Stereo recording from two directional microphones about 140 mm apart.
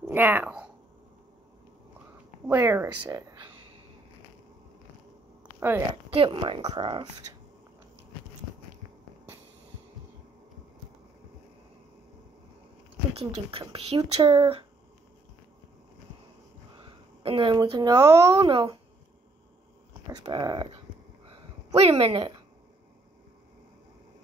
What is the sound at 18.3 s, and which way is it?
Speech, 40° right (ahead or behind).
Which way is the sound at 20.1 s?
30° right (ahead or behind).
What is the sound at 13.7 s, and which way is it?
Speech, 45° right (ahead or behind).